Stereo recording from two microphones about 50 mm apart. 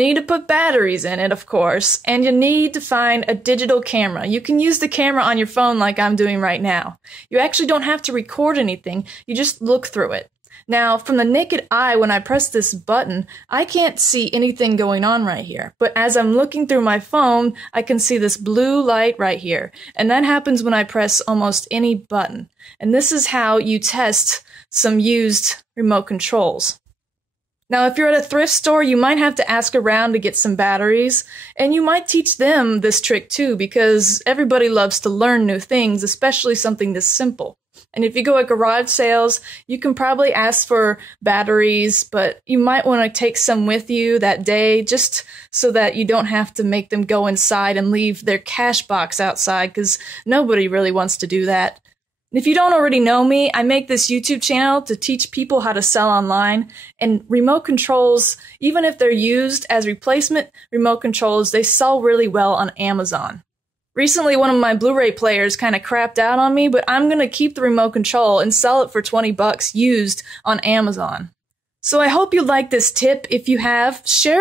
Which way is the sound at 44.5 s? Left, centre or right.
Right.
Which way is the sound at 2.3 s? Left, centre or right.
Right.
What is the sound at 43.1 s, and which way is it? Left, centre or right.
A woman's voice, right.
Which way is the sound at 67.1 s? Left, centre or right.
Right.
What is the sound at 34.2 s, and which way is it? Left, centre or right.
A woman's voice, right.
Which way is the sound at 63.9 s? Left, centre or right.
Centre.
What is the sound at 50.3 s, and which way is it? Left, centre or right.
Speech, right.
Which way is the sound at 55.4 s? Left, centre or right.
Right.